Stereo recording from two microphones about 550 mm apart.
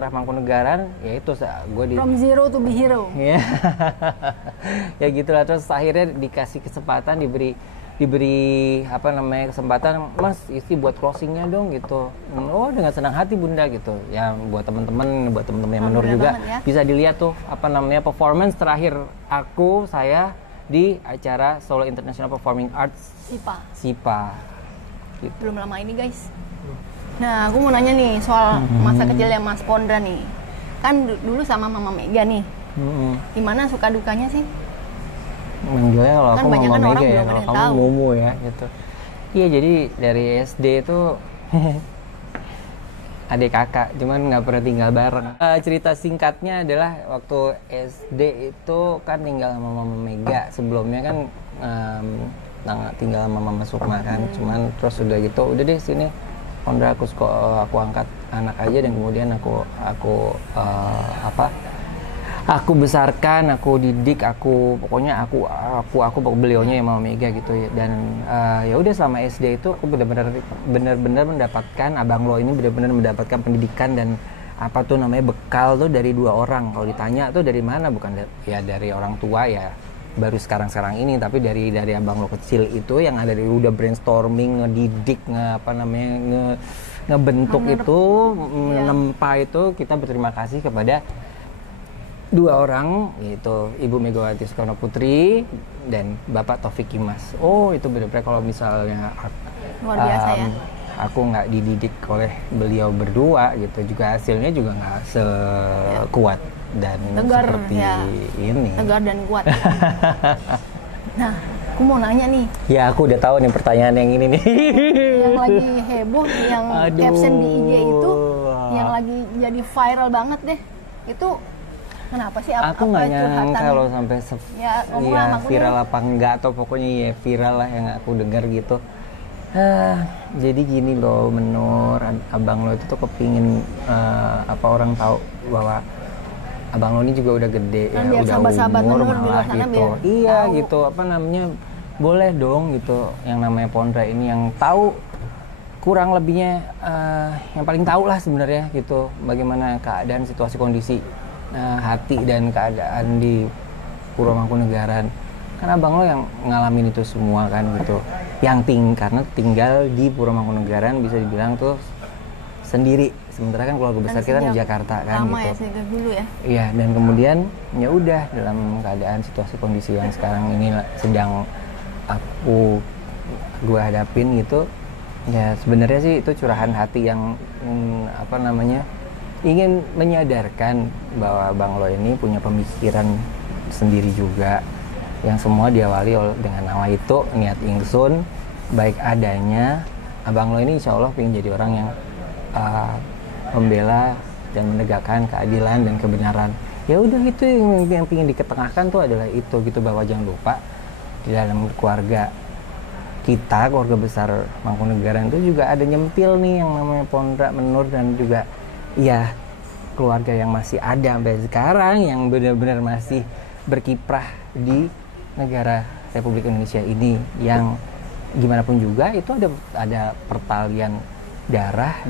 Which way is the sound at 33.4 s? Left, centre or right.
Right.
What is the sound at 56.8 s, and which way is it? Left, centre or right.
Speech, left.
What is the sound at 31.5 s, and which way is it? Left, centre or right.
A woman's voice, right.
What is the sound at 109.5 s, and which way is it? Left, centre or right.
Speech, left.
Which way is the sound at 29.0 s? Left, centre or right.
Right.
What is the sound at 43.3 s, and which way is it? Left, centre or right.
Speech, left.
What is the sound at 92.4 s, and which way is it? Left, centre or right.
Speech, left.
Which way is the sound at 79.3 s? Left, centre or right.
Left.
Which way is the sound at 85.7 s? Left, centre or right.
Left.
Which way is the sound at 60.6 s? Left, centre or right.
Left.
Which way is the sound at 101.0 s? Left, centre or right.
Left.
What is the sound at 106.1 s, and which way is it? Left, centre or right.
Speech, left.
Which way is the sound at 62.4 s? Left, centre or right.
Left.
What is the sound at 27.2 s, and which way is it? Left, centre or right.
A woman's voice, right.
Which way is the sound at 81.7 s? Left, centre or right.
Left.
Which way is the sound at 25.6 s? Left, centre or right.
Right.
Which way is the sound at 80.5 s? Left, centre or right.
Left.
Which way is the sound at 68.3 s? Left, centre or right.
Left.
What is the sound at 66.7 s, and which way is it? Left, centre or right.
A man's voice, left.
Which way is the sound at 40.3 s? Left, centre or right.
Left.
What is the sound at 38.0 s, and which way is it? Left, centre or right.
Speech, left.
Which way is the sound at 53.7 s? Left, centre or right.
Left.